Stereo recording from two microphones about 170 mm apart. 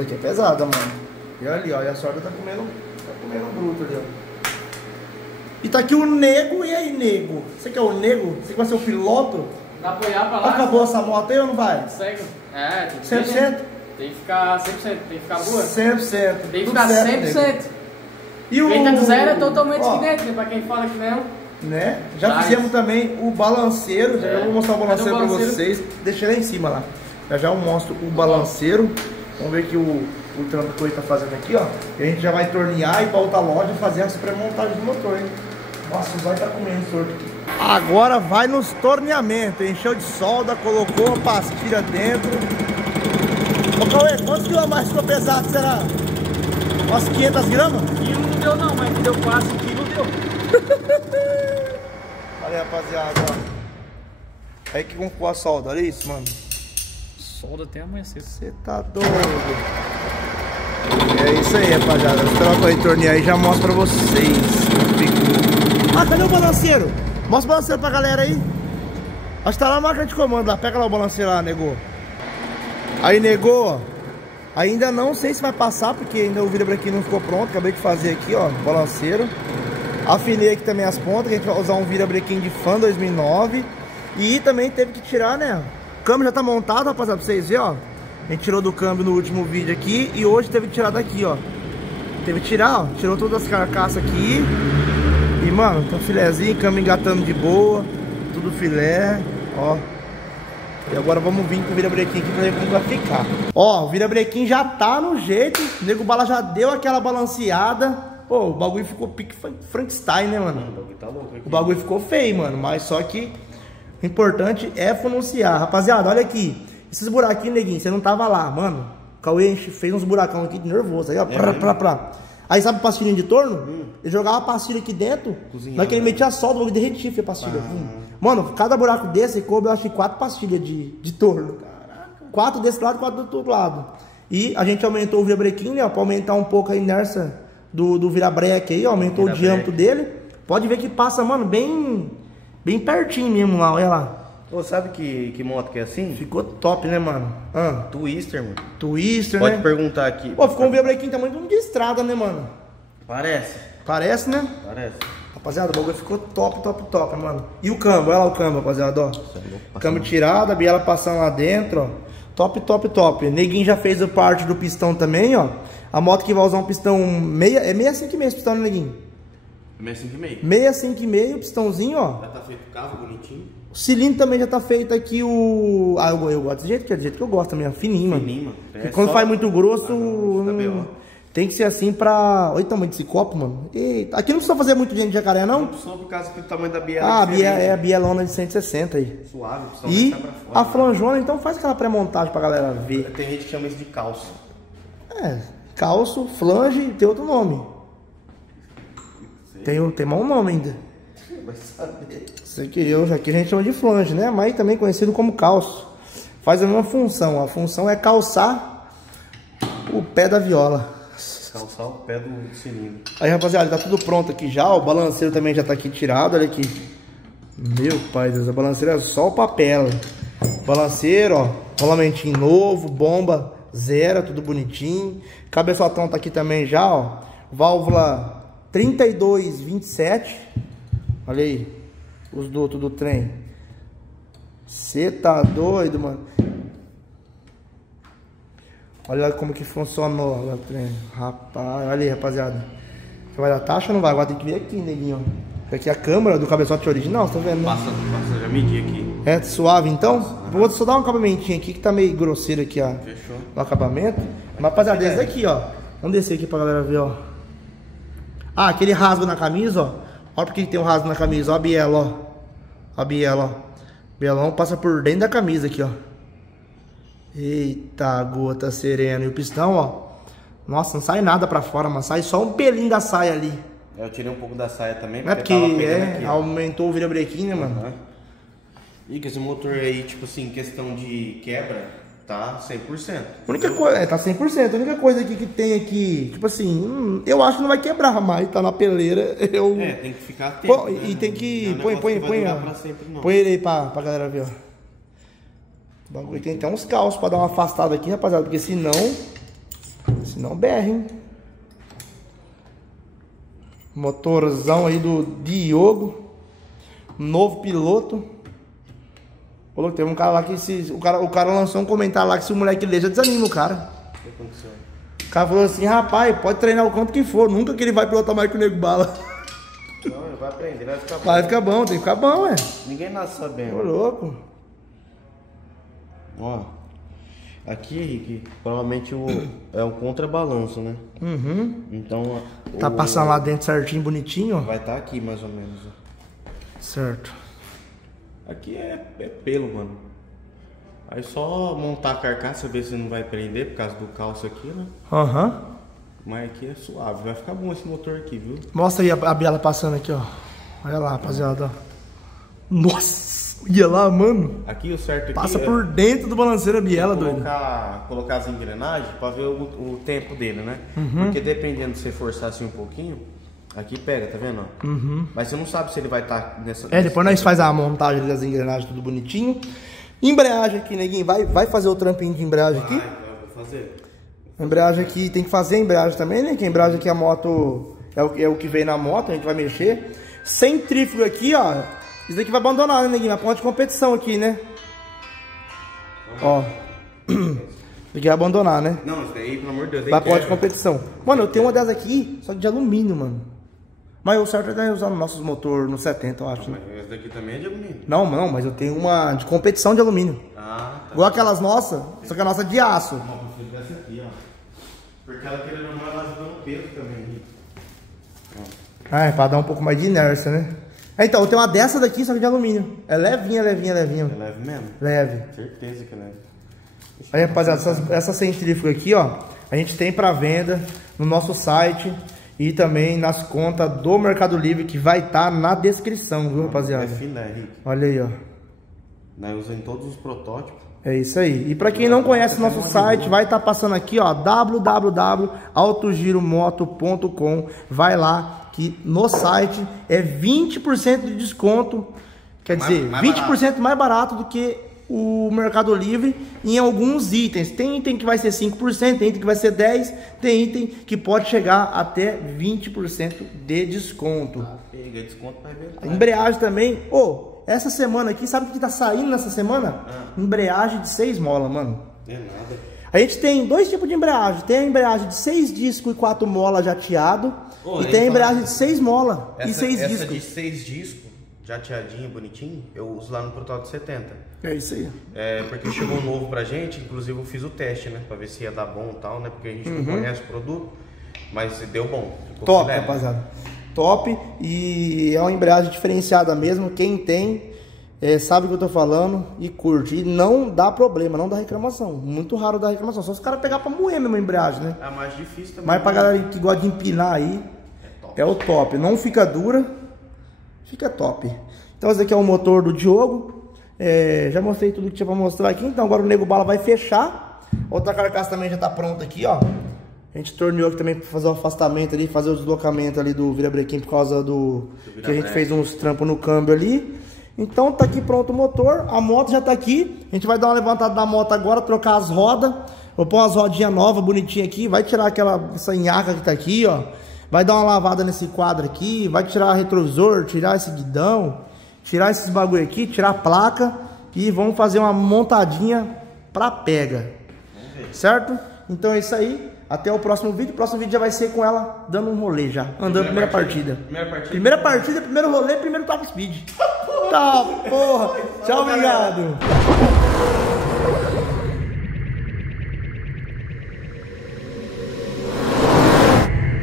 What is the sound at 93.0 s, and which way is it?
Speech, 10° left (ahead or behind).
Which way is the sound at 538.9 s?
20° left (ahead or behind).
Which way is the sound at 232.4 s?
10° left (ahead or behind).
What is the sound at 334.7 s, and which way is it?
A man's voice, 35° left (ahead or behind).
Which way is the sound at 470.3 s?
Centre (ahead or behind).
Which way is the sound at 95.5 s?
15° left (ahead or behind).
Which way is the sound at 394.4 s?
20° left (ahead or behind).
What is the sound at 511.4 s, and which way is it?
A man's voice, 25° left (ahead or behind).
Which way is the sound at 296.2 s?
5° right (ahead or behind).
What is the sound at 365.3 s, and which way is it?
A man's voice, 25° left (ahead or behind).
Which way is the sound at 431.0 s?
15° left (ahead or behind).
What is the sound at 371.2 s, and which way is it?
A man's voice, 15° left (ahead or behind).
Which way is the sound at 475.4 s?
Centre (ahead or behind).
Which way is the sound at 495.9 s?
15° left (ahead or behind).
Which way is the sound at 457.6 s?
25° left (ahead or behind).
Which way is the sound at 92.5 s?
10° left (ahead or behind).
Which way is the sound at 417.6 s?
15° left (ahead or behind).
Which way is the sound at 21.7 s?
5° left (ahead or behind).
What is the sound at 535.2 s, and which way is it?
Speech, 25° right (ahead or behind).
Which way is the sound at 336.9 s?
5° right (ahead or behind).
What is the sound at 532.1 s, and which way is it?
A man's voice, 15° left (ahead or behind).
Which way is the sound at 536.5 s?
5° right (ahead or behind).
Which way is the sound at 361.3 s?
20° left (ahead or behind).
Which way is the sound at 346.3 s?
55° left (ahead or behind).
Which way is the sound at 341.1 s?
55° left (ahead or behind).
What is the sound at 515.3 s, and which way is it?
A man's voice, 15° left (ahead or behind).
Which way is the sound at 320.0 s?
Centre (ahead or behind).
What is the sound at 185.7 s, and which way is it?
A man's voice, centre (ahead or behind).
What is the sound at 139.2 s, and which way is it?
A man's voice, 15° left (ahead or behind).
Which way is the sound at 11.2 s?
10° left (ahead or behind).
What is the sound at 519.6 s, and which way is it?
A man's voice, 40° left (ahead or behind).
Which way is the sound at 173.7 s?
25° left (ahead or behind).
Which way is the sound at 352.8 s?
5° left (ahead or behind).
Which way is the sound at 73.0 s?
5° left (ahead or behind).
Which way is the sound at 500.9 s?
25° left (ahead or behind).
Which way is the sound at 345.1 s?
5° right (ahead or behind).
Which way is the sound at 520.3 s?
25° left (ahead or behind).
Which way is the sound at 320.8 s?
Centre (ahead or behind).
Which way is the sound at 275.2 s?
5° right (ahead or behind).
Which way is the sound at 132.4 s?
25° left (ahead or behind).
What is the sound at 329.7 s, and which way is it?
A man's voice, 30° left (ahead or behind).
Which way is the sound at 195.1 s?
20° left (ahead or behind).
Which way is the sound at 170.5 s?
15° left (ahead or behind).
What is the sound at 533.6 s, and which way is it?
A man's voice, 20° left (ahead or behind).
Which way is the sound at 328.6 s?
30° left (ahead or behind).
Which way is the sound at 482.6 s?
15° left (ahead or behind).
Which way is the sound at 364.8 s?
10° left (ahead or behind).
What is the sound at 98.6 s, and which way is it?
Speech, centre (ahead or behind).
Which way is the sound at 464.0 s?
15° left (ahead or behind).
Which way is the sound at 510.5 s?
15° left (ahead or behind).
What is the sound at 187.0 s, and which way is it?
A woman's voice, 20° left (ahead or behind).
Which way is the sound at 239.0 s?
15° left (ahead or behind).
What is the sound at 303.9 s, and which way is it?
A man's voice, 5° right (ahead or behind).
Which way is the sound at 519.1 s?
50° left (ahead or behind).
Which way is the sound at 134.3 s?
15° left (ahead or behind).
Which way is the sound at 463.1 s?
15° left (ahead or behind).